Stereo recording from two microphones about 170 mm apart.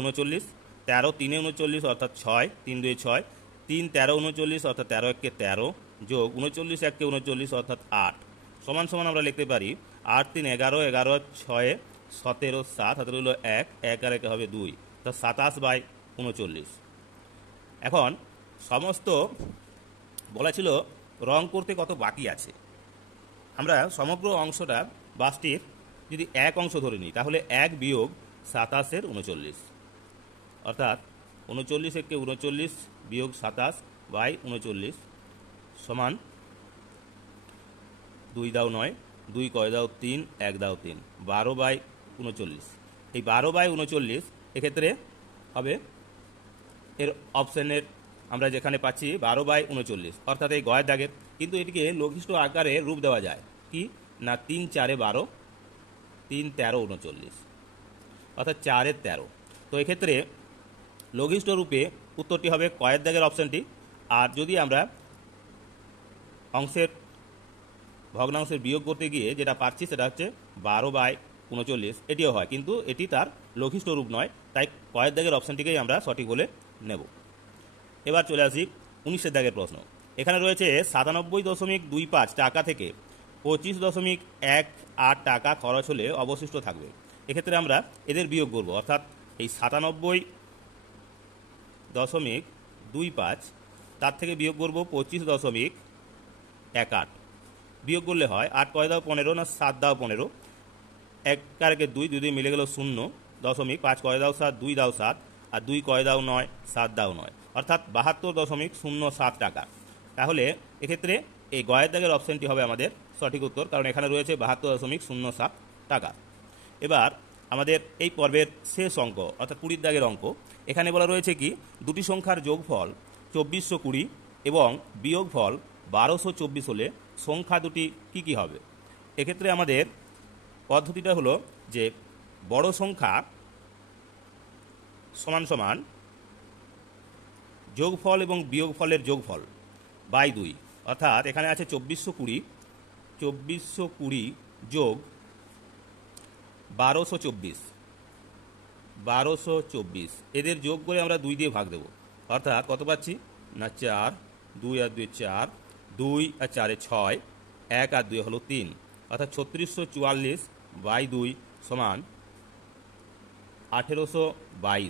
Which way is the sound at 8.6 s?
50° right (ahead or behind).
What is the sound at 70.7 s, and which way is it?
A man's voice, 45° right (ahead or behind).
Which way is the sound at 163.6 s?
50° right (ahead or behind).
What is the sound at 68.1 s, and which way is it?
A man's voice, 40° right (ahead or behind).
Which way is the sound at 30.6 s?
55° right (ahead or behind).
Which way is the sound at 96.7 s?
55° right (ahead or behind).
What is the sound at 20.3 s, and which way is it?
A man's voice, 50° right (ahead or behind).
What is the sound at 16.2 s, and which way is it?
A man's voice, 45° right (ahead or behind).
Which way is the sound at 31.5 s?
45° right (ahead or behind).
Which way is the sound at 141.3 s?
55° right (ahead or behind).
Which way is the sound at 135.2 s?
50° right (ahead or behind).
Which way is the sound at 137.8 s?
50° right (ahead or behind).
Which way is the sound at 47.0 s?
50° right (ahead or behind).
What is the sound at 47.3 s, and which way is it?
A man's voice, 45° right (ahead or behind).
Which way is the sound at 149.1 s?
55° right (ahead or behind).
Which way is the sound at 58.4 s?
50° right (ahead or behind).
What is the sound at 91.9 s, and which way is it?
A man's voice, 45° right (ahead or behind).